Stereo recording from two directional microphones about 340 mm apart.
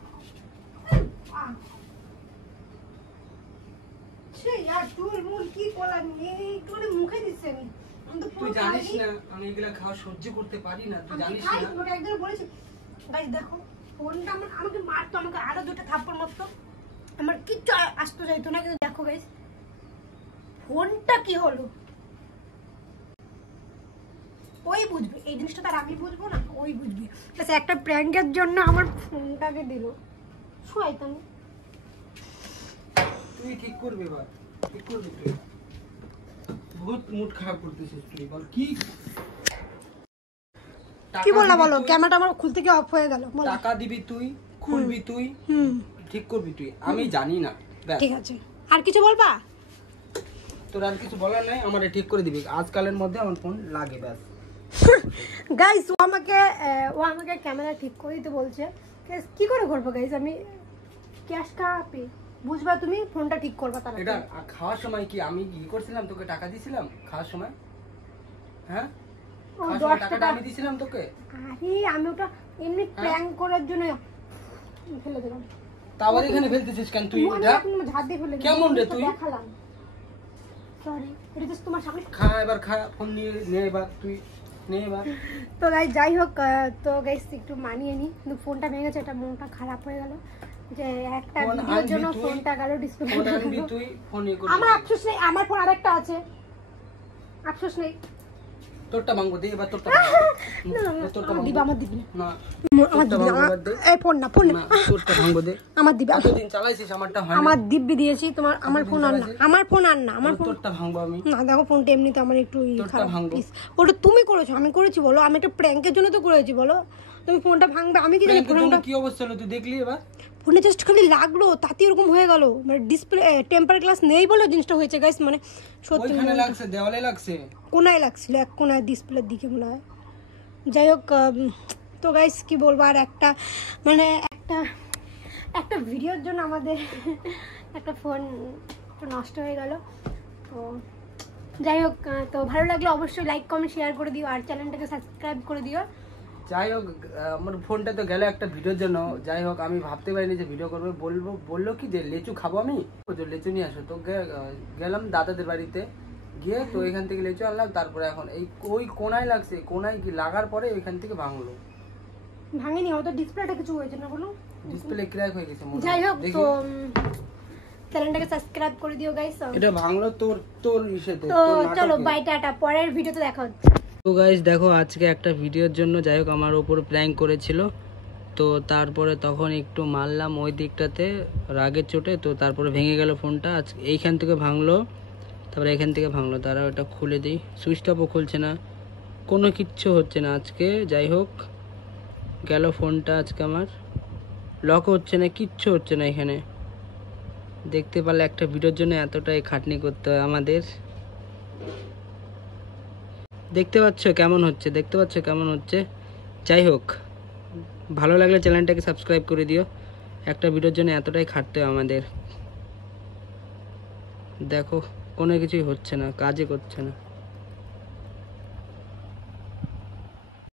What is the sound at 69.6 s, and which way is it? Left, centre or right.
A woman's voice, centre.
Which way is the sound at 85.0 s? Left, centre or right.
Left.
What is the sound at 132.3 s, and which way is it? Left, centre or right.
A woman's voice, left.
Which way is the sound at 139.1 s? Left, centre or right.
Centre.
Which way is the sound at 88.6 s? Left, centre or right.
Centre.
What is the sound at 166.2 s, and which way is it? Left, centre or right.
Speech, centre.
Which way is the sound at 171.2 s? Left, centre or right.
Centre.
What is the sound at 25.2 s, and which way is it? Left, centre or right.
A woman's voice, left.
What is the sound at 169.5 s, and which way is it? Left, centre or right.
Speech, centre.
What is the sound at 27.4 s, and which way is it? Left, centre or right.
Music, centre.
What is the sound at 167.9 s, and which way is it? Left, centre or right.
A woman's voice, centre.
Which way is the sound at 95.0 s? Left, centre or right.
Centre.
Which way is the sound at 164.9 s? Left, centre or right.
Centre.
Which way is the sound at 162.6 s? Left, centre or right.
Centre.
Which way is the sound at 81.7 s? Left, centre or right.
Centre.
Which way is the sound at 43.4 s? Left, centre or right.
Centre.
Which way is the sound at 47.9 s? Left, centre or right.
Centre.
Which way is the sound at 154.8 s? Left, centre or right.
Centre.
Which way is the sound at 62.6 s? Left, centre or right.
Centre.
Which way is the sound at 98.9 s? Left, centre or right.
Centre.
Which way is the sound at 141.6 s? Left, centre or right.
Centre.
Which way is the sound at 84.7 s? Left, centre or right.
Centre.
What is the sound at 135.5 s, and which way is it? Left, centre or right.
A woman's voice, centre.